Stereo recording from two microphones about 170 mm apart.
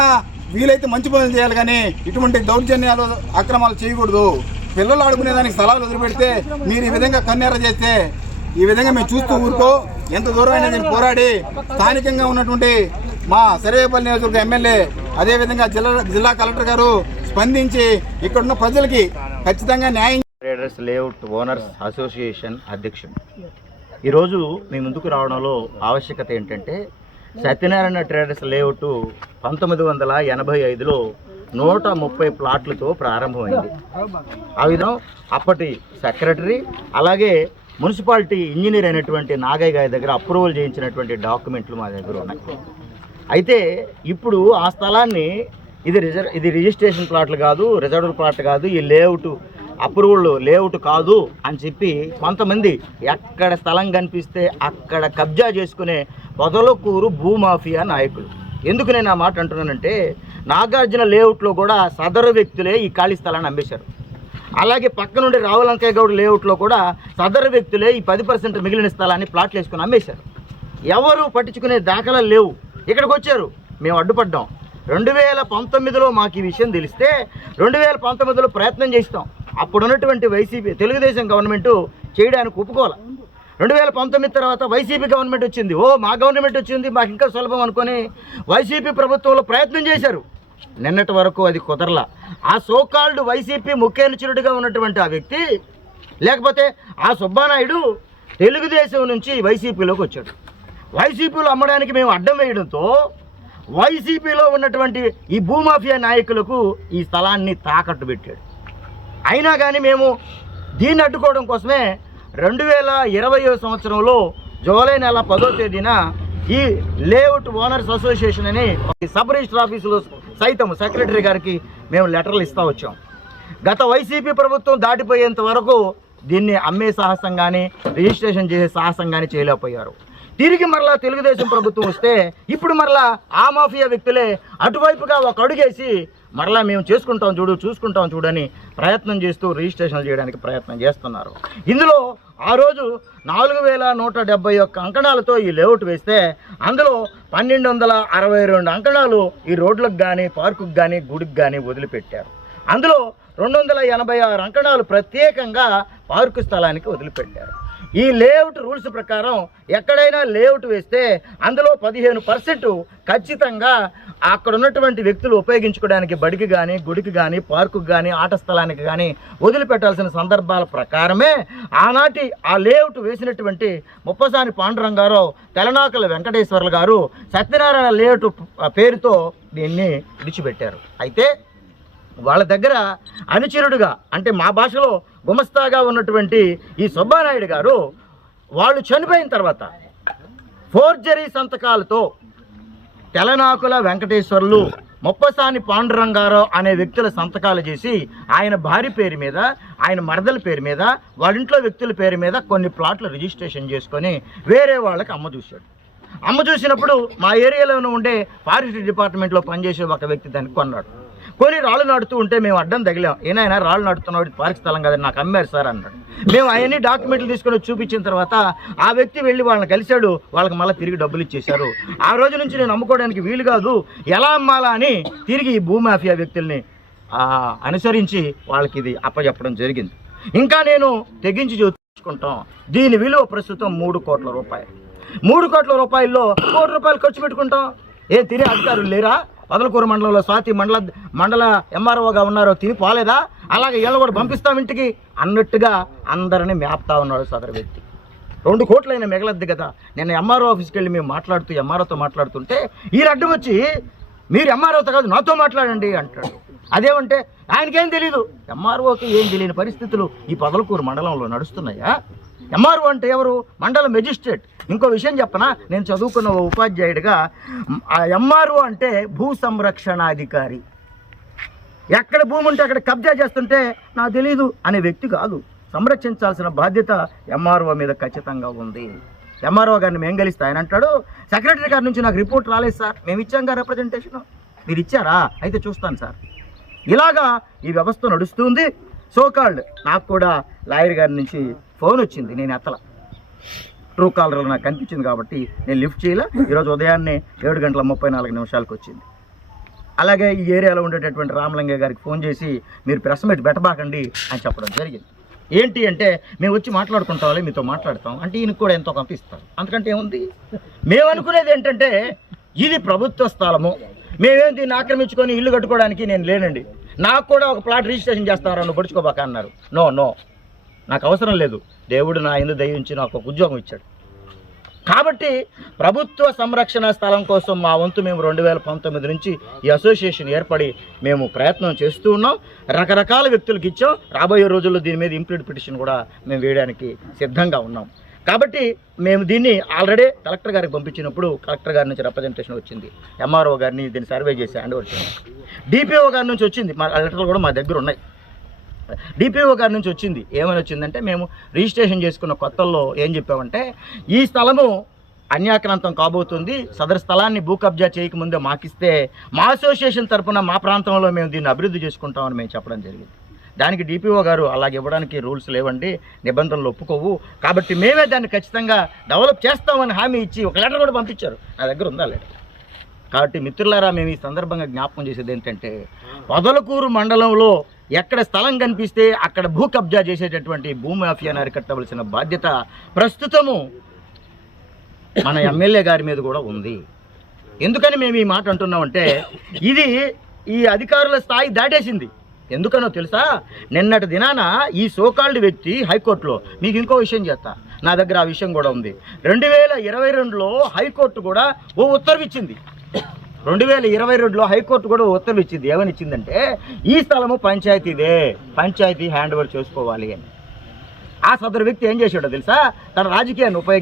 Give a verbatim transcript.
వీలైతే మంచి పనులు చేయాలి, కానీ ఇటువంటి దౌర్జన్యాలు అక్రమాలు చేయకూడదు. పిల్లలు ఆడుకునే దానికి స్థలాలు వదిలిపెడితే మీరు ఈ విధంగా కన్నెర చేస్తే ఈ విధంగా మేము చూస్తూ ఊరుకో ఎంత దూరమైనా నేను పోరాడి స్థానికంగా ఉన్నటువంటి మా సర్వేపల్లి నియోజకవర్గ ఎమ్మెల్యే అదేవిధంగా జిల్లా జిల్లా కలెక్టర్ గారు స్పందించి ఇక్కడున్న ప్రజలకి ఖచ్చితంగా న్యాయం. ట్రేడర్స్ లేఅవుట్ ఓనర్స్ అసోసియేషన్ అధ్యక్షుడు. ఈరోజు మీ ముందుకు రావడంలో ఆవశ్యకత ఏంటంటే, సత్యనారాయణ ట్రేడర్స్ లేఅవుట్ పంతొమ్మిది వందల ఎనభై ఐదులో నూట ముప్పై ప్లాట్లతో ప్రారంభమైంది. ఆ విధంగా అప్పటి సెక్రటరీ అలాగే మున్సిపాలిటీ ఇంజనీర్ అయినటువంటి నాగయ్య గారి దగ్గర అప్రూవల్ చేయించినటువంటి డాక్యుమెంట్లు మా దగ్గర ఉన్నాయి. అయితే ఇప్పుడు ఆ స్థలాన్ని ఇది రిజర్వ్ ఇది రిజిస్ట్రేషన్ ప్లాట్లు కాదు, రిజర్వ్డ్ ప్లాట్ కాదు, ఈ లేఅవుట్ అప్రూవల్ లేఅవుట్ కాదు అని చెప్పి కొంతమంది ఎక్కడ స్థలం కనిపిస్తే అక్కడ కబ్జా చేసుకునే పొదలకూరు భూమాఫియా నాయకులు. ఎందుకు నేను ఆ మాట అంటున్నానంటే, నాగార్జున లేఅవుట్లో కూడా సదరు వ్యక్తులే ఈ ఖాళీ స్థలాన్ని అమ్మేశారు. అలాగే పక్క నుండి రావులంకయ్య గౌడ్ లేఅవుట్లో కూడా సదరు వ్యక్తులే ఈ పది పర్సెంట్ మిగిలిన స్థలాన్ని ప్లాట్లు వేసుకుని అమ్మేశారు. ఎవరు పట్టించుకునే దాఖలాలు లేవు. ఇక్కడికి వచ్చారు, మేము అడ్డుపడ్డాం. రెండు వేల పంతొమ్మిదిలో మాకు ఈ విషయం తెలిస్తే రెండు వేల పంతొమ్మిదిలో ప్రయత్నం చేస్తాం. అప్పుడు ఉన్నటువంటి వైసీపీ తెలుగుదేశం గవర్నమెంటు చేయడానికి ఒప్పుకోవాలి. రెండు వేల పంతొమ్మిది తర్వాత వైసీపీ గవర్నమెంట్ వచ్చింది. ఓ మా గవర్నమెంట్ వచ్చింది, మాకు ఇంకా సులభం అనుకొని వైసీపీ ప్రభుత్వంలో ప్రయత్నం చేశారు. నిన్నటి వరకు అది కుదరలా. ఆ సోకాల్డ్ వైసీపీ ముఖ్యానుచరుడిగా ఉన్నటువంటి ఆ వ్యక్తి, లేకపోతే ఆ సుబ్బానాయుడు తెలుగుదేశం నుంచి వైసీపీలోకి వచ్చాడు. వైసీపీలో అమ్మడానికి మేము అడ్డం వేయడంతో వైసీపీలో ఉన్నటువంటి ఈ భూమాఫియా నాయకులకు ఈ స్థలాన్ని తాకట్టు పెట్టాడు. అయినా కానీ మేము దీన్ని అడ్డుకోవడం కోసమే రెండు వేల ఇరవయో సంవత్సరంలో జూలై నెల పదో తేదీన ఈ లేఅవుట్ ఓనర్స్ అసోసియేషన్ అని సబ్ రిజిస్టర్ ఆఫీసులో సైతం సెక్రటరీ గారికి మేము లెటర్లు ఇస్తూ వచ్చాం. గత వైసీపీ ప్రభుత్వం దాటిపోయేంత వరకు దీన్ని అమ్మే సాహసం కానీ రిజిస్ట్రేషన్ చేసే సాహసం కానీ చేయలేకపోయారు. తిరిగి మరలా తెలుగుదేశం ప్రభుత్వం వస్తే ఇప్పుడు మరలా ఆ మాఫియా వ్యక్తులే అటువైపుగా ఒక అడుగేసి మరలా మేము చేసుకుంటాం చూడు చూసుకుంటాం చూడని ప్రయత్నం చేస్తూ రిజిస్ట్రేషన్ చేయడానికి ప్రయత్నం చేస్తున్నారు. ఇందులో ఆ రోజు నాలుగు వేల నూట డెబ్బై ఒక్క అంకణాలతో ఈ లేఅవుట్ వేస్తే అందులో పన్నెండు వందల అరవై రెండు అంకణాలు ఈ రోడ్లకు కానీ పార్కుకు కానీ గుడికి కానీ వదిలిపెట్టారు. అందులో రెండు వందల ఎనభై ఆరు అంకణాలు ప్రత్యేకంగా పార్కు స్థలానికి వదిలిపెట్టారు. ఈ లేఅవుట్ రూల్స్ ప్రకారం ఎక్కడైనా లేఅవుట్ వేస్తే అందులో పదిహేను పర్సెంట్ ఖచ్చితంగా అక్కడ ఉన్నటువంటి వ్యక్తులు ఉపయోగించుకోవడానికి బడికి కానీ గుడికి కానీ పార్కుకి కానీ ఆట స్థలానికి కానీ వదిలిపెట్టాల్సిన సందర్భాల ప్రకారమే ఆనాటి ఆ లేఅవుట్ వేసినటువంటి ముప్పసాని పాండురంగారావు, తెలనాకల వెంకటేశ్వర్లు గారు సత్యనారాయణ లేఅవుట్ పేరుతో దీన్ని విడిచిపెట్టారు. అయితే వాళ్ళ దగ్గర అనుచరుడుగా అంటే మా భాషలో గుమస్తాగా ఉన్నటువంటి ఈ సుబ్బానాయుడు గారు వాళ్ళు చనిపోయిన తర్వాత ఫోర్జరీ సంతకాలతో తెలనాకుల వెంకటేశ్వర్లు, ముప్పసాని పాండురంగారావు అనే వ్యక్తుల సంతకాలు చేసి ఆయన భార్య పేరు మీద, ఆయన మరదల పేరు మీద, వాళ్ళ ఇంట్లో వ్యక్తుల పేరు మీద కొన్ని ప్లాట్లు రిజిస్ట్రేషన్ చేసుకొని వేరే వాళ్ళకి అమ్మ చూశాడు. అమ్మ చూసినప్పుడు మా ఏరియాలో ఉండే ఫారెస్ట్ డిపార్ట్మెంట్లో పనిచేసే ఒక వ్యక్తి దాన్ని కొన్నాడు. కొని రాళ్ళు నాటుతూ ఉంటే మేము అడ్డం తగిలాం. ఏనాయన రాళ్ళు నాటుతున్నాడు, పార్క్ స్థలం కదా, నాకు అమ్మారు సార్ అన్నాడు. మేము అవన్నీ డాక్యుమెంట్లు తీసుకొని చూపించిన తర్వాత ఆ వ్యక్తి వెళ్ళి వాళ్ళని కలిశాడు. వాళ్ళకి మళ్ళీ తిరిగి డబ్బులు ఇచ్చేశారు. ఆ రోజు నుంచి నేను అమ్ముకోవడానికి వీలు కాదు, ఎలా అమ్మాలా అని తిరిగి ఈ భూమాఫియా వ్యక్తుల్ని అనుసరించి వాళ్ళకి ఇది అప్పచెప్పడం జరిగింది. ఇంకా నేను తెగించి చూసుకుంటాం, దీని విలువ ప్రస్తుతం మూడు కోట్ల రూపాయలు. మూడు కోట్ల రూపాయల్లో కోటి రూపాయలు ఖర్చు పెట్టుకుంటాం. ఏ తినే అధికారులు లేరా? వదలకూరు మండలంలో స్వాతి మండల మండల ఎంఆర్ఓగా ఉన్నారో తిని పోలేదా? అలాగే వీళ్ళని కూడా పంపిస్తాం ఇంటికి అన్నట్టుగా అందరినీ మేపుతా ఉన్నాడు సదరు వ్యక్తి. రెండు కోట్లైనా మిగలద్దు కదా. నేను ఎంఆర్ఓ ఆఫీస్కి వెళ్ళి మేము మాట్లాడుతూ ఎంఆర్ఓతో మాట్లాడుతుంటే ఈ అడ్డం వచ్చి మీరు ఎంఆర్ఓతో కాదు నాతో మాట్లాడండి అంటాడు. అదేమంటే ఆయనకేం తెలీదు. ఎంఆర్ఓకి ఏం తెలియని పరిస్థితులు ఈ పొదలకూరు మండలంలో నడుస్తున్నాయా? ఎంఆర్ఓ అంటే ఎవరు? మండల మెజిస్ట్రేట్. ఇంకో విషయం చెప్పనా, నేను చదువుకున్న ఉపాధ్యాయుడిగా ఆ ఎంఆర్ఓ అంటే భూ సంరక్షణాధికారి. ఎక్కడ భూమి ఉంటే అక్కడ కబ్జా చేస్తుంటే నాకు తెలీదు అనే వ్యక్తి కాదు. సంరక్షించాల్సిన బాధ్యత ఎంఆర్ఓ మీద ఖచ్చితంగా ఉంది. ఎంఆర్ఓ గారిని మేము గెలిస్తే ఆయన అంటాడు, సెక్రటరీ గారి నుంచి నాకు రిపోర్ట్ రాలేదు సార్, మేము ఇచ్చాం కదా రిప్రజెంటేషన్, మీరు ఇచ్చారా? అయితే చూస్తాను సార్. ఇలాగా ఈ వ్యవస్థ నడుస్తుంది. సోకాల్డ్ నాకు కూడా లాయర్ గారి నుంచి ఫోన్ వచ్చింది, నేను ఎత్తల, ట్రూ కాలర్లో నాకు కనిపించింది కాబట్టి నేను లిఫ్ట్ చేయలే. ఈరోజు ఉదయాన్నే ఏడు గంటల ముప్పై నాలుగు నిమిషాలకు వచ్చింది. అలాగే ఈ ఏరియాలో ఉండేటటువంటి రామలింగయ్య గారికి ఫోన్ చేసి మీరు ప్రెస్ మీట్ పెట్టబాకండి అని చెప్పడం జరిగింది. ఏంటి అంటే మేము వచ్చి మాట్లాడుకుంటాం, మీతో మాట్లాడతాం అంటే ఈయనకు కూడా ఎంతో పంపిస్తాం. అంతకంటే ఏముంది? మేము అనుకునేది ఏంటంటే ఇది ప్రభుత్వ స్థలము, మేమేం దీన్ని ఆక్రమించుకొని ఇల్లు కట్టుకోవడానికి నేను లేనండి. నాకు కూడా ఒక ప్లాట్ రిజిస్ట్రేషన్ చేస్తారా, నువ్వు పడుచుకోబాక అన్నారు. నో నో నాకు అవసరం లేదు, దేవుడు నా ఎందు దయించి నాకు ఒక ఉద్యోగం ఇచ్చాడు. కాబట్టి ప్రభుత్వ సంరక్షణ స్థలం కోసం మా వంతు మేము రెండు వేల పంతొమ్మిది నుంచి ఈ అసోసియేషన్ ఏర్పడి మేము ప్రయత్నం చేస్తూ ఉన్నాం. రకరకాల వ్యక్తులకు ఇచ్చాం. రాబోయే రోజుల్లో దీని మీద ఇంప్లీడ్ పిటిషన్ కూడా మేము వేయడానికి సిద్ధంగా ఉన్నాం. కాబట్టి మేము దీన్ని ఆల్రెడీ కలెక్టర్ గారికి పంపించినప్పుడు కలెక్టర్ గారి నుంచి రిప్రజెంటేషన్ వచ్చింది. ఎంఆర్ఓ గారిని దీన్ని సర్వే చేసి హ్యాండ్ ఓవర్ చేయాలి. డిపిఓ గారి నుంచి వచ్చింది, మా లెటర్లు కూడా మా దగ్గర ఉన్నాయి. డిపిఓ గారి నుంచి వచ్చింది. ఏమని వచ్చిందంటే మేము రిజిస్ట్రేషన్ చేసుకున్న కొత్తల్లో ఏం చెప్పామంటే ఈ స్థలము అన్యాక్రాంతం కాబోతుంది, సదరు స్థలాన్ని భూ కబ్జా చేయకముందే మాకిస్తే మా అసోసియేషన్ తరఫున మా ప్రాంతంలో మేము దీన్ని అభివృద్ధి చేసుకుంటామని మేము చెప్పడం జరిగింది. దానికి డిపిఓ గారు అలాగే ఇవ్వడానికి రూల్స్ లేవండి, నిబంధనలు ఒప్పుకోవు, కాబట్టి మేమే దాన్ని ఖచ్చితంగా డెవలప్ చేస్తామని హామీ ఇచ్చి ఒక లెటర్ కూడా పంపించారు. నా దగ్గర ఉందా లెటర్? కాబట్టి మిత్రులారా, మేము ఈ సందర్భంగా జ్ఞాపకం చేసేది ఏంటంటే పొదలకూరు మండలంలో ఎక్కడ స్థలం కనిపిస్తే అక్కడ భూ కబ్జా చేసేటటువంటి భూమాఫియాను అరికట్టవలసిన బాధ్యత ప్రస్తుతము మన ఎమ్మెల్యే గారి మీద కూడా ఉంది. ఎందుకని మేము ఈ మాట అంటున్నామంటే ఇది ఈ అధికారుల స్థాయి దాటేసింది. ఎందుకనో తెలుసా? నిన్నటి దినాన ఈ సోకాల్డ్ వ్యక్తి హైకోర్టులో, మీకు ఇంకో విషయం చేస్తా, నా దగ్గర ఆ విషయం కూడా ఉంది. రెండు వేల ఇరవై రెండులో హైకోర్టు కూడా ఓ ఉత్తర్వు ఇచ్చింది. రెండు వేల ఇరవై రెండులో హైకోర్టు కూడా ఉత్తర్వు ఇచ్చింది. ఏమని ఇచ్చిందంటే ఈ స్థలము పంచాయతీదే, పంచాయతీ హ్యాండ్ ఓవర్ చేసుకోవాలి అని. ఆ సదరు వ్యక్తి ఏం చేశాడో తెలుసా? తన రాజకీయాన్ని ఉపయోగించి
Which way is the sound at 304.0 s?
30° left (ahead or behind).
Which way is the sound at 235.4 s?
10° right (ahead or behind).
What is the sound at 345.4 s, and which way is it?
A man's voice, 5° right (ahead or behind).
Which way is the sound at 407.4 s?
10° right (ahead or behind).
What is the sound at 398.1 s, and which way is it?
A man's voice, 5° right (ahead or behind).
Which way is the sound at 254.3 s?
10° right (ahead or behind).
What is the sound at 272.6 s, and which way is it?
Speech, 5° left (ahead or behind).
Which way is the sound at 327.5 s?
10° right (ahead or behind).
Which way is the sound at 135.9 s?
10° right (ahead or behind).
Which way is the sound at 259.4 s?
10° right (ahead or behind).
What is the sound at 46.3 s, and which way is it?
Speech, 45° right (ahead or behind).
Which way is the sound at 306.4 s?
15° left (ahead or behind).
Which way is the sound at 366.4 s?
15° left (ahead or behind).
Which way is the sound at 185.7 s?
10° right (ahead or behind).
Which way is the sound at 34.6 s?
10° right (ahead or behind).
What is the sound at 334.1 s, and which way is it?
A man's voice, 5° right (ahead or behind).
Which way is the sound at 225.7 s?
5° right (ahead or behind).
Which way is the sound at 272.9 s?
15° left (ahead or behind).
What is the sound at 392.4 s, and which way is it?
A man's voice, 10° right (ahead or behind).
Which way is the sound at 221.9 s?
10° right (ahead or behind).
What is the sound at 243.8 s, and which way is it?
A man's voice, 10° right (ahead or behind).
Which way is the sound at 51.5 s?
50° right (ahead or behind).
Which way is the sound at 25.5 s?
10° right (ahead or behind).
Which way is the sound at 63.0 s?
15° right (ahead or behind).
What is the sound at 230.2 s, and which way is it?
A man's voice, 10° right (ahead or behind).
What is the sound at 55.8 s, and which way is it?
Speech, 5° right (ahead or behind).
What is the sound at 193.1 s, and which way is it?
A man's voice, 10° right (ahead or behind).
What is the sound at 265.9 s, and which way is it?
Speech, 10° left (ahead or behind).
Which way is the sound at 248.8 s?
15° right (ahead or behind).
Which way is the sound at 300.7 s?
15° left (ahead or behind).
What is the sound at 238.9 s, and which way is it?
A man's voice, 15° right (ahead or behind).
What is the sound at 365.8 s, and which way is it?
Speech, 70° left (ahead or behind).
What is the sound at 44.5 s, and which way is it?
Speech, 10° right (ahead or behind).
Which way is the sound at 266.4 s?
20° left (ahead or behind).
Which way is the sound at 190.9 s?
10° right (ahead or behind).